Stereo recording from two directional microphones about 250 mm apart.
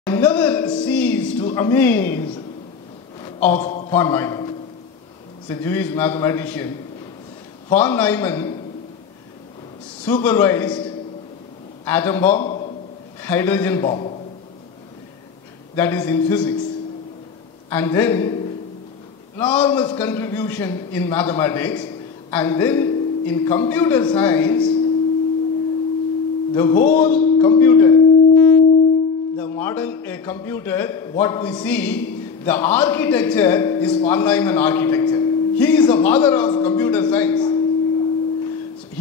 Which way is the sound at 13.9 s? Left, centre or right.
Left.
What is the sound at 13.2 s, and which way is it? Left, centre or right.
A man's voice, centre.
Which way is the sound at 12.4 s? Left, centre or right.
Left.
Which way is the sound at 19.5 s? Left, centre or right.
Centre.